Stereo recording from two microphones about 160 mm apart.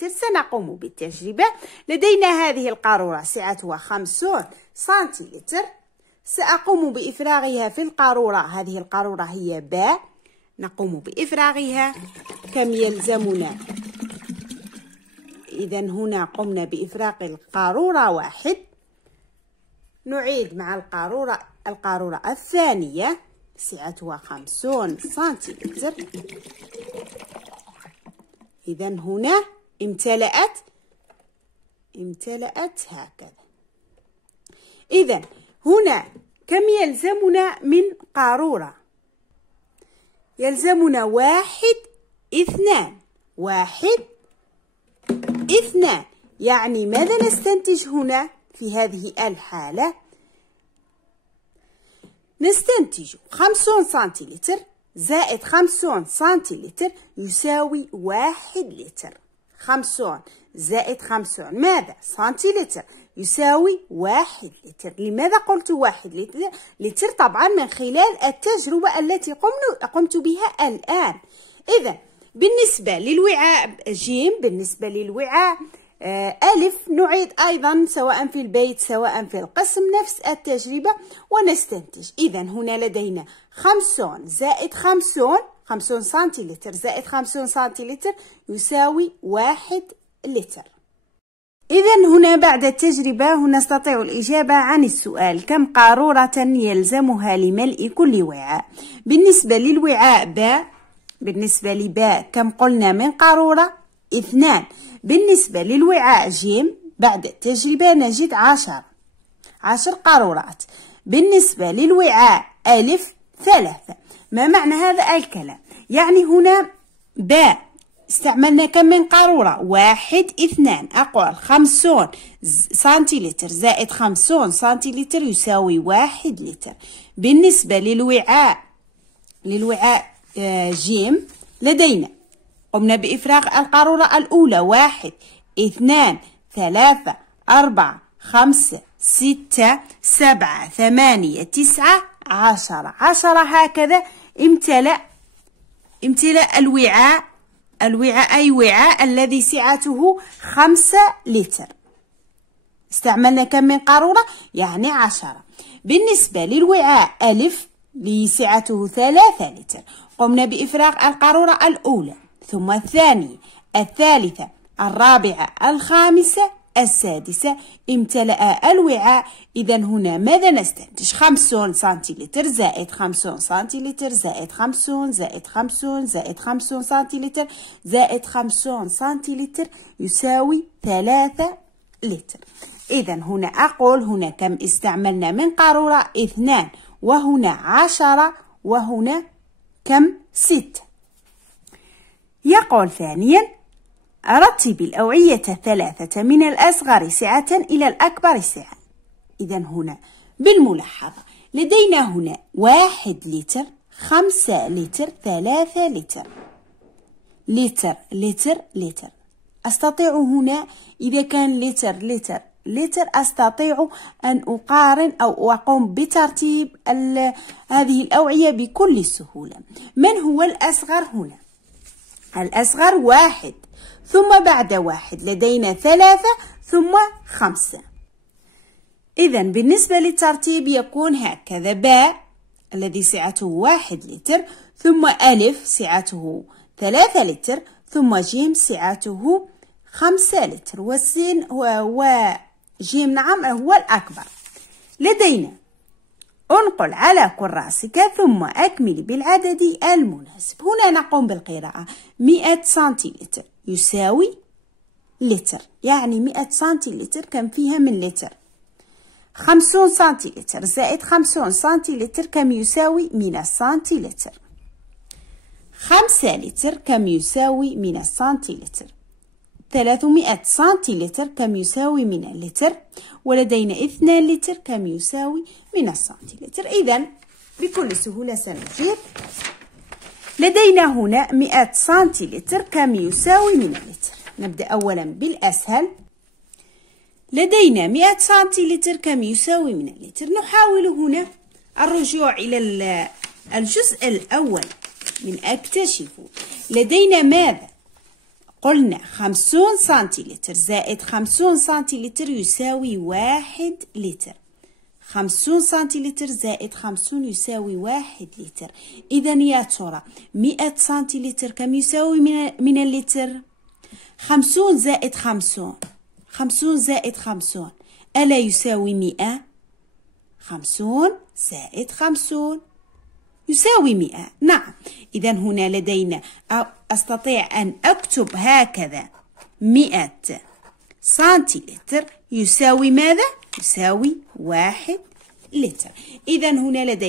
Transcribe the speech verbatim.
سنقوم بالتجربة. لدينا هذه القارورة سعتها خمسون سنتيمتر، سأقوم بإفراغها في القارورة. هذه القارورة هي باء، نقوم بإفراغها كم يلزمنا. إذن هنا قمنا بإفراغ القارورة واحد. نعيد مع القارورة القارورة الثانية سعتها خمسون سنتيمتر. إذن هنا امتلأت امتلأت هكذا. إذن هنا كم يلزمنا من قارورة؟ يلزمنا واحد اثنان، واحد اثنان. يعني ماذا نستنتج هنا في هذه الحالة؟ نستنتج خمسون سنتيلتر زائد خمسون سنتيلتر يساوي واحد لتر. خمسون زائد خمسون ماذا؟ سنتيلتر يساوي واحد لتر. لماذا قلت واحد لتر؟ لتر طبعا من خلال التجربة التي قمت بها الآن. إذا بالنسبة للوعاء جيم، بالنسبة للوعاء ألف، نعيد أيضا سواء في البيت سواء في القسم نفس التجربة ونستنتج. إذا هنا لدينا خمسون زائد خمسون، خمسون سنتيلتر زائد خمسون سنتيلتر يساوي واحد لتر. إذا هنا بعد التجربة هنا نستطيع الإجابة عن السؤال: كم قارورة يلزمها لملء كل وعاء؟ بالنسبة للوعاء باء، بالنسبة لباء كم قلنا من قارورة؟ اثنان. بالنسبة للوعاء جيم بعد التجربة نجد عشر عشر قارورات. بالنسبة للوعاء ألف ثلاثة. ما معنى هذا الكلام؟ يعني هنا باء استعملنا كم من قارورة؟ واحد اثنان. أقول خمسون سنتيلتر زائد خمسون سنتيلتر يساوي واحد لتر. بالنسبة للوعاء للوعاء جيم لدينا قمنا بإفراغ القارورة الأولى واحد اثنان ثلاثة أربعة خمسة ستة سبعة ثمانية تسعة عشرة عشرة. هكذا امتلأ امتلأ الوعاء الوعاء أي وعاء الذي سعته خمسة لتر. استعملنا كم من قارورة؟ يعني عشرة. بالنسبة للوعاء ألف لسعته ثلاثة لتر قمنا بإفراغ القارورة الأولى ثم الثانية الثالثة الرابعة الخامسة السادسة امتلأ الوعاء. إذا هنا ماذا نستنتج؟ خمسون سنتيلتر زائد خمسون سنتيلتر زائد خمسون زائد خمسون زائد خمسون سنتيلتر زائد خمسون سنتيلتر يساوي ثلاثة لتر. إذا هنا أقول هنا كم استعملنا من قارورة؟ اثنان، وهنا عشرة، وهنا كم؟ ستة. يقول ثانيا رتب الأوعية الثلاثة من الأصغر سعة إلى الأكبر سعة. إذا هنا بالملاحظة لدينا هنا واحد لتر، خمسة لتر، ثلاثة لتر، لتر لتر لتر. أستطيع هنا إذا كان لتر لتر لتر أستطيع أن أقارن أو أقوم بترتيب هذه الأوعية بكل سهولة. من هو الأصغر هنا؟ الأصغر واحد، ثم بعد واحد لدينا ثلاثة، ثم خمسة. إذا بالنسبة للترتيب يكون هكذا: باء الذي سعته واحد لتر، ثم ألف سعته ثلاثة لتر، ثم جيم سعته خمسة لتر، والسين وجيم نعم هو الأكبر. لدينا انقل على كراسك ثم أكمل بالعدد المناسب. هنا نقوم بالقراءة: مئة سنتيلتر يساوي لتر، يعني مئة سنتيلتر كم فيها من لتر؟ خمسون سنتيلتر زائد خمسون سنتيلتر كم يساوي من السنتيلتر؟ خمسة لتر كم يساوي من السنتيلتر؟ ثلاثمائة سنتيلتر كم يساوي من اللتر؟ ولدينا اثنان لتر كم يساوي من السنتيلتر. إذا بكل سهولة سنجيب. لدينا هنا مئة سنتيلتر كم يساوي من اللتر. نبدأ أولا بالأسهل. لدينا مئة سنتيلتر كم يساوي من اللتر. نحاول هنا الرجوع إلى الجزء الأول من أكتشف. لدينا ماذا؟ قلنا خمسون سنتيلتر زائد خمسون سنتيلتر يساوي واحد لتر. خمسون سنتيلتر زائد خمسون يساوي واحد لتر. إذا يا ترى مئة سنتيلتر كم يساوي من, من اللتر؟ خمسون زائد خمسون، خمسون زائد خمسون ألا يساوي مئة؟ خمسون زائد خمسون يساوي مئة. نعم، إذا هنا لدينا أستطيع أن أكتب هكذا: مئة سنتيلتر يساوي ماذا؟ يساوي واحد لتر. إذا هنا لدينا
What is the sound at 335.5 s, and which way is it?
A woman's voice, 40° right (ahead or behind).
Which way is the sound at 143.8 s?
20° left (ahead or behind).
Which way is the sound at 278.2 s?
25° right (ahead or behind).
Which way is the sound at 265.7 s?
40° right (ahead or behind).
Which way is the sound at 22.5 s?
25° right (ahead or behind).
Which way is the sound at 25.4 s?
Centre (ahead or behind).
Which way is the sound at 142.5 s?
20° right (ahead or behind).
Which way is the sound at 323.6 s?
40° right (ahead or behind).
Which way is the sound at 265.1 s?
45° right (ahead or behind).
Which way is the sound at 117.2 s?
45° right (ahead or behind).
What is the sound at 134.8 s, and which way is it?
A woman's voice, 30° right (ahead or behind).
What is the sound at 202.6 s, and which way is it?
A woman's voice, 30° right (ahead or behind).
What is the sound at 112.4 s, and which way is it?
Speech, 20° right (ahead or behind).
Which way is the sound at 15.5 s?
30° right (ahead or behind).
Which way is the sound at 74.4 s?
20° right (ahead or behind).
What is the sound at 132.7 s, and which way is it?
A woman's voice, 40° right (ahead or behind).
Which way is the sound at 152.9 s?
25° right (ahead or behind).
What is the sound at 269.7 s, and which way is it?
A woman's voice, 35° right (ahead or behind).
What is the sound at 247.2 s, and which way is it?
Speech, 15° right (ahead or behind).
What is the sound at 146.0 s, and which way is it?
A woman's voice, 65° right (ahead or behind).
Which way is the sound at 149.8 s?
15° right (ahead or behind).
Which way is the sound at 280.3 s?
10° right (ahead or behind).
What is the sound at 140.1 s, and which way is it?
A woman's voice, 70° right (ahead or behind).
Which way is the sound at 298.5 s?
35° right (ahead or behind).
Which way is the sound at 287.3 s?
40° right (ahead or behind).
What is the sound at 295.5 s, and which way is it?
A woman's voice, 40° right (ahead or behind).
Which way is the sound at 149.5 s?
25° right (ahead or behind).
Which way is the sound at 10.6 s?
70° right (ahead or behind).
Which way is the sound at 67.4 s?
25° right (ahead or behind).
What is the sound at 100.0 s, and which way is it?
Speech, 35° right (ahead or behind).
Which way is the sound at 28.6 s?
30° right (ahead or behind).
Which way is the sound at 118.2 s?
30° right (ahead or behind).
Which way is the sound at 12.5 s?
35° right (ahead or behind).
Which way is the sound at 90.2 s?
25° right (ahead or behind).